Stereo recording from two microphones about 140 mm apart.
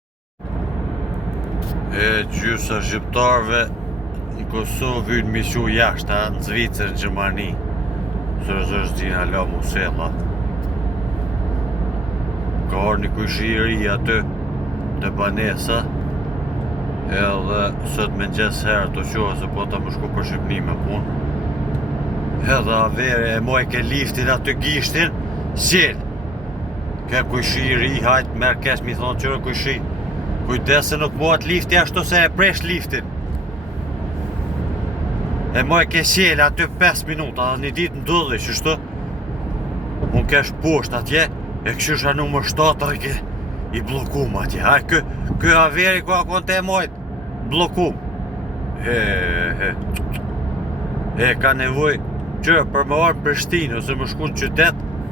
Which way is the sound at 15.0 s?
70° right (ahead or behind).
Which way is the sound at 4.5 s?
60° right (ahead or behind).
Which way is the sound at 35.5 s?
70° right (ahead or behind).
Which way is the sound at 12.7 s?
75° right (ahead or behind).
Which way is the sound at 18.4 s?
75° right (ahead or behind).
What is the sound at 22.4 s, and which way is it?
Speech, 75° right (ahead or behind).